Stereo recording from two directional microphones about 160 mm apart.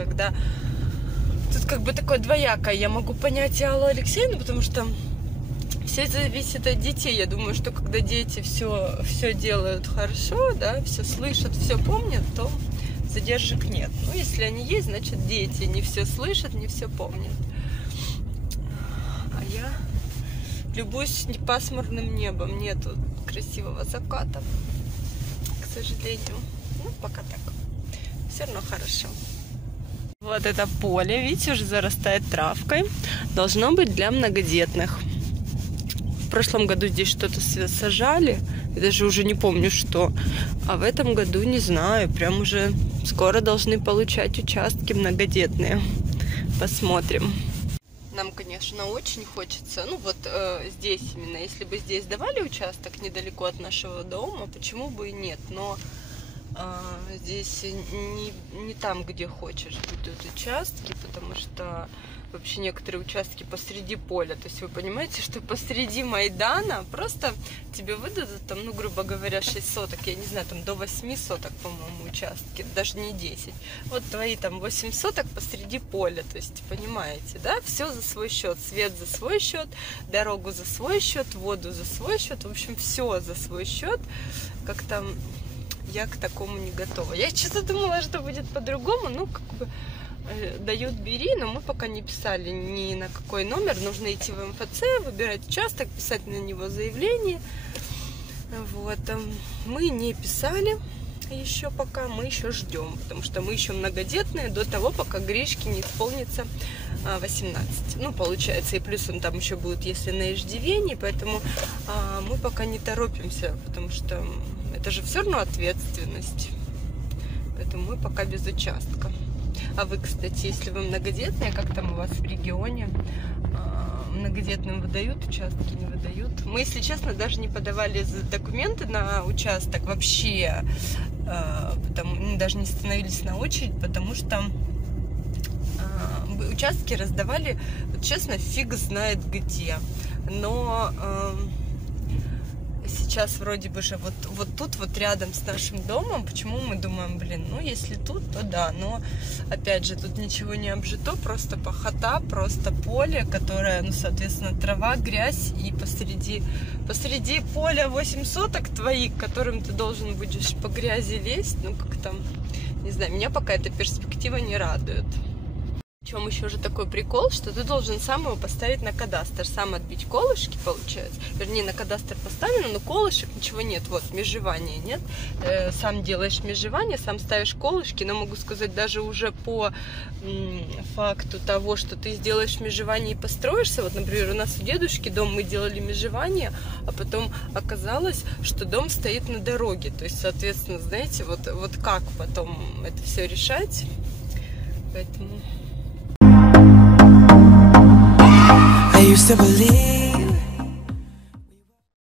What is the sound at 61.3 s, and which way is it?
Speech, 5° left (ahead or behind).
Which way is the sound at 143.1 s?
10° left (ahead or behind).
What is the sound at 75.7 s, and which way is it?
Speech, 5° left (ahead or behind).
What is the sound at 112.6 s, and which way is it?
Speech, centre (ahead or behind).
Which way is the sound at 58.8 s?
5° left (ahead or behind).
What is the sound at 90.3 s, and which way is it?
Speech, 10° left (ahead or behind).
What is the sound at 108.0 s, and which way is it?
Speech, 5° left (ahead or behind).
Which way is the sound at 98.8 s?
Centre (ahead or behind).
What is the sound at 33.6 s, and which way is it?
Speech, 15° right (ahead or behind).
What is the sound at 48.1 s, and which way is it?
Speech, 5° left (ahead or behind).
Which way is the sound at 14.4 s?
10° left (ahead or behind).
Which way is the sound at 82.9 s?
5° left (ahead or behind).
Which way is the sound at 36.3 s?
15° right (ahead or behind).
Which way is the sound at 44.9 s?
5° right (ahead or behind).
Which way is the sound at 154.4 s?
Centre (ahead or behind).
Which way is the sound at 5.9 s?
5° left (ahead or behind).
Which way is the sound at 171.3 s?
5° left (ahead or behind).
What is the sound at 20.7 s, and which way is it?
Speech, 5° left (ahead or behind).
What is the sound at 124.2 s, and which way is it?
Speech, 10° left (ahead or behind).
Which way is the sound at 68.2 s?
5° left (ahead or behind).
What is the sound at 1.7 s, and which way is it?
Speech, centre (ahead or behind).